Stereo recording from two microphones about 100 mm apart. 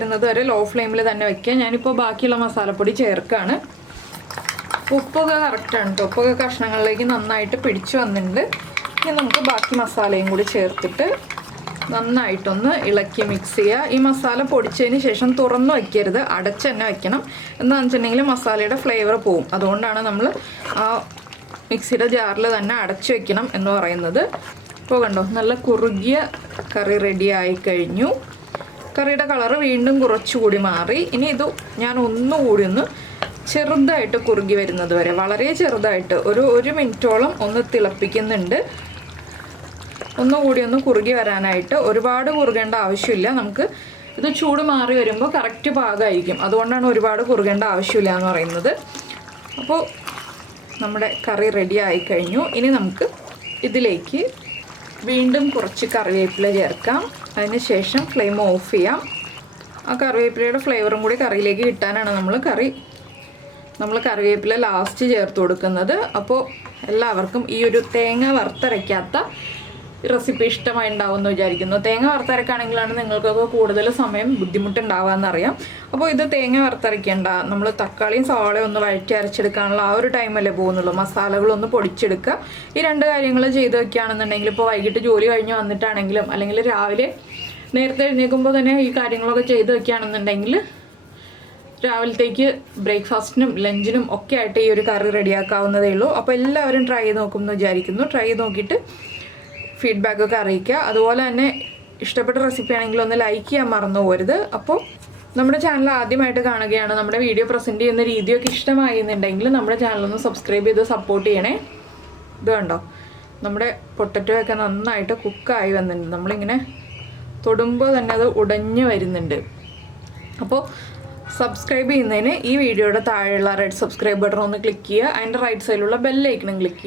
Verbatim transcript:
വരെ ലോ ഫ്ലെയിമിൽ തന്നെ വെക്കുക. ഞാനിപ്പോൾ ബാക്കിയുള്ള മസാലപ്പൊടി ചേർക്കുകയാണ്. ഉപ്പൊക്കെ കറക്റ്റാണ് കേട്ടോ. ഉപ്പൊക്കെ കഷ്ണങ്ങളിലേക്ക് നന്നായിട്ട് പിടിച്ചു വന്നിട്ടുണ്ട്. ഇനി നമുക്ക് ബാക്കി മസാലയും കൂടി ചേർത്തിട്ട് നന്നായിട്ടൊന്ന് ഇളക്കി മിക്സ് ചെയ്യുക. ഈ മസാല പൊടിച്ചതിന് ശേഷം തുറന്ന് വയ്ക്കരുത്, അടച്ച് തന്നെ വയ്ക്കണം. എന്താണെന്ന് വെച്ചിട്ടുണ്ടെങ്കിൽ മസാലയുടെ ഫ്ലേവർ പോവും. അതുകൊണ്ടാണ് നമ്മൾ ആ മിക്സിയുടെ ജാറിൽ തന്നെ അടച്ചു വയ്ക്കണം എന്ന് പറയുന്നത്. ഇപ്പോൾ കണ്ടോ, നല്ല കുറുകിയ കറി റെഡി ആയി കഴിഞ്ഞു. കറിയുടെ കളറ് വീണ്ടും കുറച്ചുകൂടി മാറി. ഇനി ഇത് ഞാൻ ഒന്നുകൂടി ഒന്ന് ചെറുതായിട്ട് കുറുകി വരുന്നത് വരെ, വളരെ ചെറുതായിട്ട് ഒരു ഒരു മിനിറ്റോളം ഒന്ന് തിളപ്പിക്കുന്നുണ്ട്. ഒന്നുകൂടി ഒന്ന് കുറുകി വരാനായിട്ട്. ഒരുപാട് കുറുകേണ്ട ആവശ്യമില്ല. നമുക്ക് ഇത് ചൂട് മാറി വരുമ്പോൾ കറക്റ്റ് പാകമായിരിക്കും. അതുകൊണ്ടാണ് ഒരുപാട് കുറുകേണ്ട ആവശ്യമില്ല എന്ന് പറയുന്നത്. അപ്പോൾ നമ്മുടെ കറി റെഡി ആയിക്കഴിഞ്ഞു. ഇനി നമുക്ക് ഇതിലേക്ക് വീണ്ടും കുറച്ച് കറിവേപ്പില ചേർക്കാം. അതിന് ശേഷം ഫ്ലെയിം ഓഫ് ചെയ്യാം. ആ കറിവേപ്പിലയുടെ ഫ്ലേവറും കൂടി കറിയിലേക്ക് കിട്ടാനാണ് നമ്മൾ കറി നമ്മൾ കറിവേപ്പില ലാസ്റ്റ് ചേർത്ത് കൊടുക്കുന്നത്. അപ്പോൾ എല്ലാവർക്കും ഈ ഒരു തേങ്ങ വറുത്തരയ്ക്കാത്ത റെസിപ്പി ഇഷ്ടമായി ഉണ്ടാവുമെന്ന് വിചാരിക്കുന്നു. തേങ്ങ വറുത്തരക്കാണെങ്കിലാണ് നിങ്ങൾക്കൊക്കെ കൂടുതൽ സമയം ബുദ്ധിമുട്ടുണ്ടാവാമെന്നറിയാം. അപ്പോൾ ഇത് തേങ്ങ വറുത്തരയ്ക്കേണ്ട, നമ്മൾ തക്കാളിയും സവാളയും ഒന്ന് വഴറ്റി അരച്ചെടുക്കാനുള്ള ആ ഒരു ടൈമല്ലേ പോകുന്നുള്ളൂ. മസാലകളൊന്ന് പൊടിച്ചെടുക്കുക. ഈ രണ്ട് കാര്യങ്ങൾ ചെയ്ത് വയ്ക്കുകയാണെന്നുണ്ടെങ്കിൽ ഇപ്പോൾ വൈകിട്ട് ജോലി കഴിഞ്ഞ് വന്നിട്ടാണെങ്കിലും അല്ലെങ്കിൽ രാവിലെ നേരത്തെ എഴുന്നേൽക്കുമ്പോൾ തന്നെ ഈ കാര്യങ്ങളൊക്കെ ചെയ്ത് വയ്ക്കുകയാണെന്നുണ്ടെങ്കിൽ രാവിലത്തേക്ക് ബ്രേക്ക്ഫാസ്റ്റിനും ലഞ്ചിനും ഒക്കെ ആയിട്ട് ഈ ഒരു കറി റെഡിയാക്കാവുന്നതേ ഉള്ളൂ. അപ്പോൾ എല്ലാവരും ട്രൈ ചെയ്ത് നോക്കുമെന്ന് വിചാരിക്കുന്നു. ട്രൈ ചെയ്ത് നോക്കിയിട്ട് ഫീഡ്ബാക്കൊക്കെ അറിയിക്കുക. അതുപോലെ തന്നെ ഇഷ്ടപ്പെട്ട റെസിപ്പി ആണെങ്കിൽ ഒന്ന് ലൈക്ക് ചെയ്യാൻ മറന്നു പോരുത്. അപ്പോൾ നമ്മുടെ ചാനൽ ആദ്യമായിട്ട് കാണുകയാണ്, നമ്മുടെ വീഡിയോ പ്രസൻറ്റ് ചെയ്യുന്ന രീതിയൊക്കെ ഇഷ്ടമായി എന്നുണ്ടെങ്കിൽ നമ്മുടെ ചാനലൊന്ന് സബ്സ്ക്രൈബ് ചെയ്ത് സപ്പോർട്ട് ചെയ്യണേ. ഇത് കണ്ടോ, നമ്മുടെ പൊട്ടറ്റോ ഒക്കെ നന്നായിട്ട് കുക്കായി വന്നിട്ടുണ്ട്. നമ്മളിങ്ങനെ തൊടുമ്പോൾ തന്നെ അത് ഉടഞ്ഞു വരുന്നുണ്ട്. അപ്പോൾ സബ്സ്ക്രൈബ് ചെയ്യുന്നതിന് ഈ വീഡിയോയുടെ താഴെയുള്ള റെഡ് സബ്സ്ക്രൈബ് ബട്ടൺ ഒന്ന് ക്ലിക്ക് ചെയ്യുക. അതിൻ്റെ റൈറ്റ് സൈഡിലുള്ള ബെല്ലൈക്കണും ക്ലിക്ക് ചെയ്യുക.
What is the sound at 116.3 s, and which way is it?
A woman's voice, 40° right (ahead or behind).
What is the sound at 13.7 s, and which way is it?
A woman's voice, 40° right (ahead or behind).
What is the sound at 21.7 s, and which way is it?
Speech, 35° right (ahead or behind).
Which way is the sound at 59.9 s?
45° right (ahead or behind).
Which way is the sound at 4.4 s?
35° right (ahead or behind).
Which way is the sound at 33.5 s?
45° right (ahead or behind).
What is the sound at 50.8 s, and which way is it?
Speech, 45° right (ahead or behind).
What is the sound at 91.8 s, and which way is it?
A woman's voice, 50° right (ahead or behind).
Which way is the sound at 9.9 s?
30° right (ahead or behind).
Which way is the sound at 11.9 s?
40° right (ahead or behind).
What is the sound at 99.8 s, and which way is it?
Speech, 35° right (ahead or behind).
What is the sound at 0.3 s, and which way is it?
Speech, 45° right (ahead or behind).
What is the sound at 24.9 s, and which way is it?
Speech, 35° right (ahead or behind).